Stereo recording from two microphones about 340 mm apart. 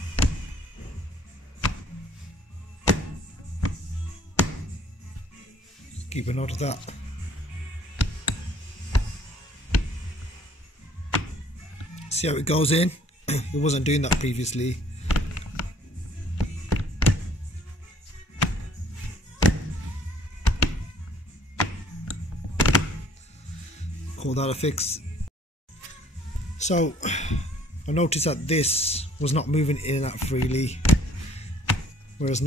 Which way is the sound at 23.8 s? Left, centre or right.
Centre.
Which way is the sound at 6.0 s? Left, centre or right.
Centre.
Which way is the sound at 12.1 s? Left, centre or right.
Centre.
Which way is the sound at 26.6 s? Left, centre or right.
Left.